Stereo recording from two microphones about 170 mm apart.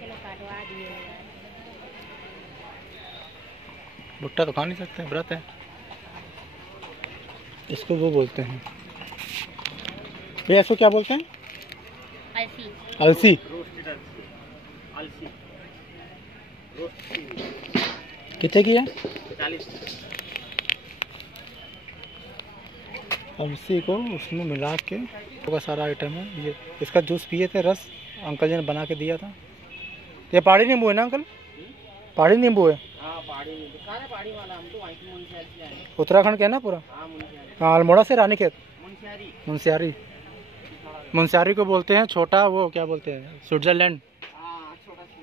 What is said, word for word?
चलो काटवा दिए यार। भुट्टा तो खा नहीं सकते, व्रत है। इसको वो बोलते हैं ये, इसको क्या बोलते हैं? अलसी। अलसी अलसी कितने की है? चालीस। अलसी को उसमें मिला के का सारा आइटम है ये। इसका जूस पिए थे, रस अंकल जी ने बना के दिया था। ये पहाड़ी नींबू है ना अंकल? पहाड़ी नींबू है। हाँ, पहाड़ी नींबू। सारे पहाड़ी वाला, हम तो वहीं के मुंशियारी से आए। उत्तराखंड के है ना पूरा? हाँ, मुंशियारी। हाँ, अल्मोड़ा से रानीखेत। मुंशियारी मुंशियारी मुंशियारी को बोलते हैं छोटा, वो क्या बोलते हैं, स्विट्जरलैंड।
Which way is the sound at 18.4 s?
30° left (ahead or behind).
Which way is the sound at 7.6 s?
35° right (ahead or behind).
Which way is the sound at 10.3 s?
30° left (ahead or behind).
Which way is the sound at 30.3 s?
10° right (ahead or behind).